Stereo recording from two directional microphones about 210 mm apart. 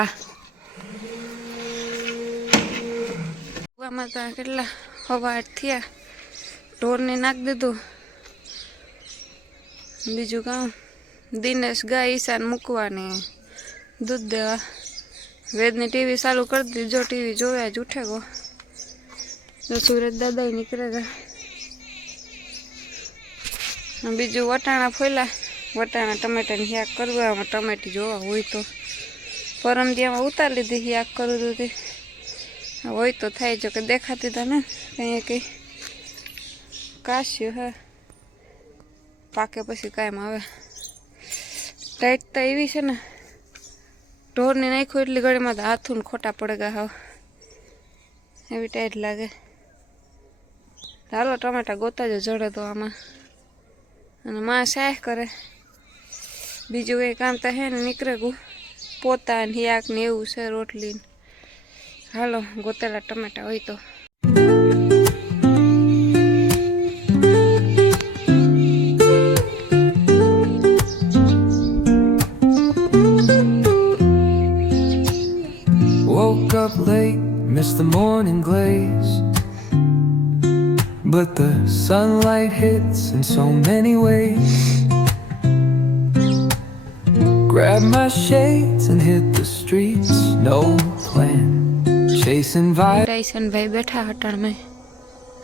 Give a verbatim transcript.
આમાં તો કેટલા હવા થયા, ઢોરને નાખી દીધું. બીજું કામ દિનેશ ગાય ઈશાન મૂકવાની દૂધ દેવા. વેદની ટીવી ચાલુ કરી દીધી, જો ટીવી જોવે જ ઉઠે ગો. જો સુરત દાદા નીકળે ગયા. બીજું વટાણા ફોયલા, વટાણા ટમેટાની શાક કરવું. આમાં ટમેટી જોવા હોય તો પરમ દિયામાં ઉતારી લીધી શાક કરું હતી, હોય તો થાય. જો કે દેખાતી તા ને કંઈ કંઈ કાશ્યું હે, પાકે પછી કાયમ આવે. ટાઈટ તો એવી છે ને, ઢોરને નાખ્યું એટલી ઘડીમાં તો હાથું ખોટા પડે ગયા હાવ, એવી ટાઈટ લાગે. હાલો ટમેટા ગોતા જો જડે તો આમાં. અને માં શાહ કરે, બીજું કંઈ કામ તો હે ને નીકળે ગયું. પોતા ને હિયાક ને એવું છે, રોટલી. હાલો ગોતેલા ટમેટા હોય તો. Woke up late, missed the morning glaze, but the sunlight hits in so many ways. Grab my shades and hit the streets, no plan, chasing vibes. Tyson ભાઈ બેઠા હટાણ મેં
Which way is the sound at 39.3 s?
Centre (ahead or behind).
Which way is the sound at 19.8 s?
40° left (ahead or behind).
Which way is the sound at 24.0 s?
Centre (ahead or behind).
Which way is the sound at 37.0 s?
Centre (ahead or behind).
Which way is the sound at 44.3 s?
Centre (ahead or behind).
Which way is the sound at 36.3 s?
55° right (ahead or behind).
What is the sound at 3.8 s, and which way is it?
Speech, centre (ahead or behind).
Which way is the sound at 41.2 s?
Centre (ahead or behind).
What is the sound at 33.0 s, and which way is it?
Speech, centre (ahead or behind).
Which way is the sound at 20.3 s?
15° left (ahead or behind).